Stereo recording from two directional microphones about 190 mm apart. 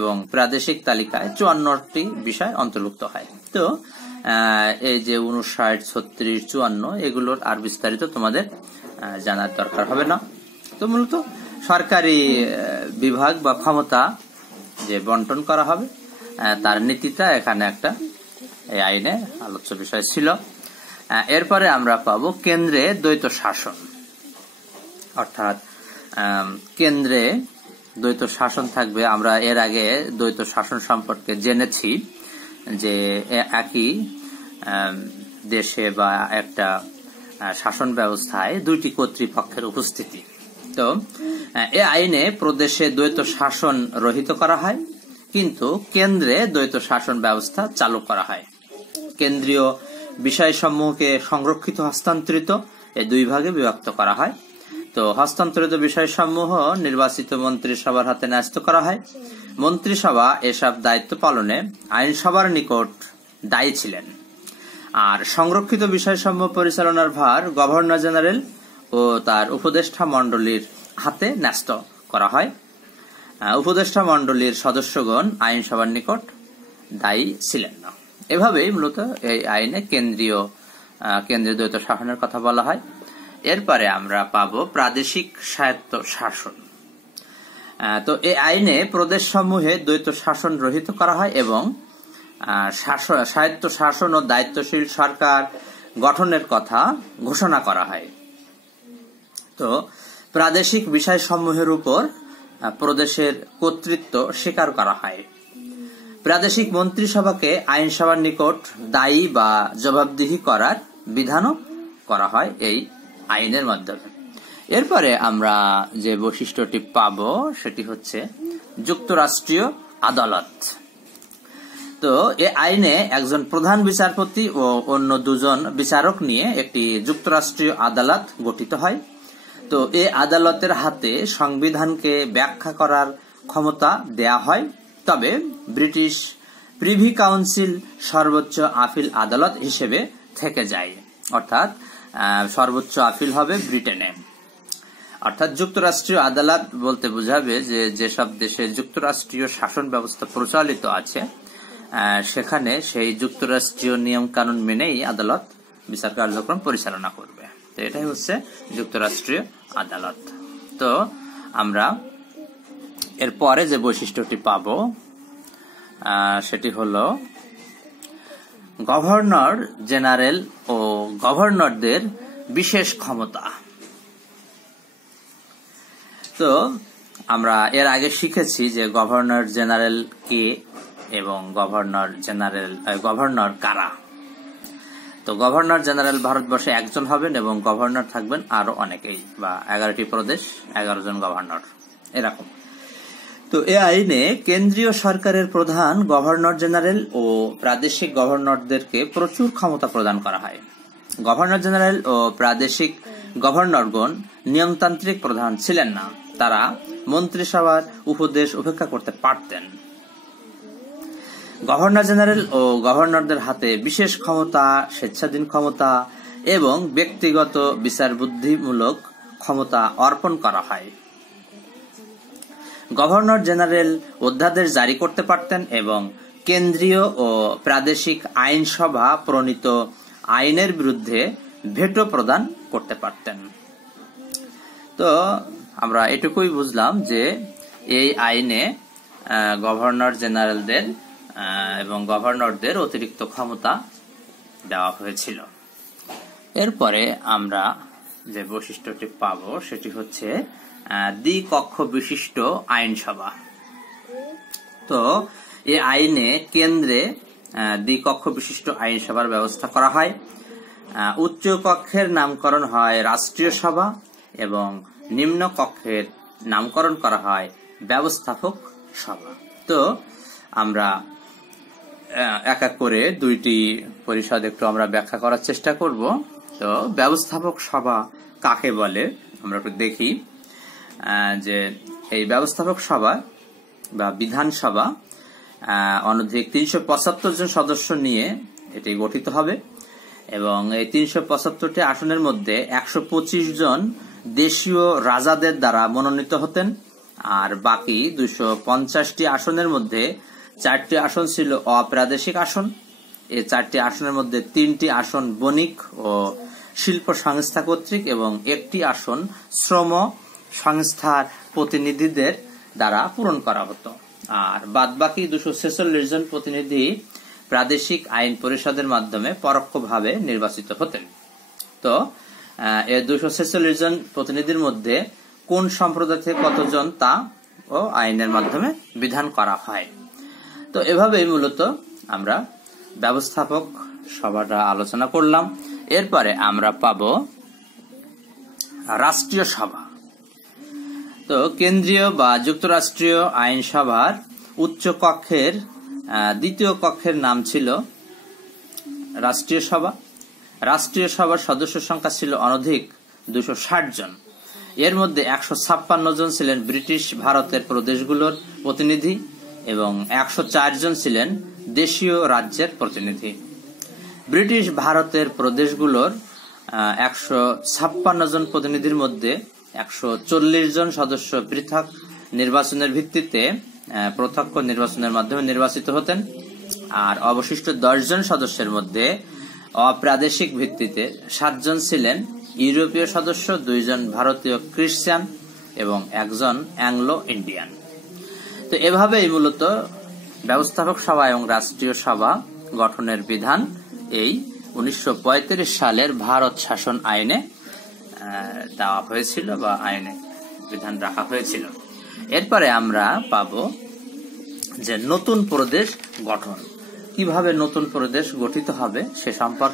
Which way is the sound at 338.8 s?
10° right (ahead or behind).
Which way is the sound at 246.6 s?
25° right (ahead or behind).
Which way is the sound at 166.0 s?
15° right (ahead or behind).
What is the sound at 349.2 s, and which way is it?
Speech, 20° right (ahead or behind).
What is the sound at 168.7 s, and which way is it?
Speech, 10° right (ahead or behind).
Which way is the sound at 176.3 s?
20° right (ahead or behind).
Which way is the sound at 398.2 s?
5° left (ahead or behind).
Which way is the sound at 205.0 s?
15° right (ahead or behind).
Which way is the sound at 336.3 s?
30° right (ahead or behind).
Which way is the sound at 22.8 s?
5° right (ahead or behind).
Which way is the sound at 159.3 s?
5° left (ahead or behind).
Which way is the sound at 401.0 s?
10° right (ahead or behind).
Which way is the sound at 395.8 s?
25° right (ahead or behind).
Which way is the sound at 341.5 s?
20° right (ahead or behind).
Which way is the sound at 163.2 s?
25° right (ahead or behind).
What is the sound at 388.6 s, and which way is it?
Speech, 20° right (ahead or behind).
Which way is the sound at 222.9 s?
15° right (ahead or behind).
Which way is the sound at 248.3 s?
Centre (ahead or behind).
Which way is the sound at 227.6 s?
15° right (ahead or behind).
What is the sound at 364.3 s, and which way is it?
Speech, 20° right (ahead or behind).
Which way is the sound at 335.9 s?
15° right (ahead or behind).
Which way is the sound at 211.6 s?
15° right (ahead or behind).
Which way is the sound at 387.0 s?
20° right (ahead or behind).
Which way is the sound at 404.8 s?
Centre (ahead or behind).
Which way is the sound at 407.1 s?
15° right (ahead or behind).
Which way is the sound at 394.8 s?
15° right (ahead or behind).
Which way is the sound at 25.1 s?
15° right (ahead or behind).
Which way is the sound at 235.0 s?
20° right (ahead or behind).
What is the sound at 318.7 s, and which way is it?
A man's voice, 20° right (ahead or behind).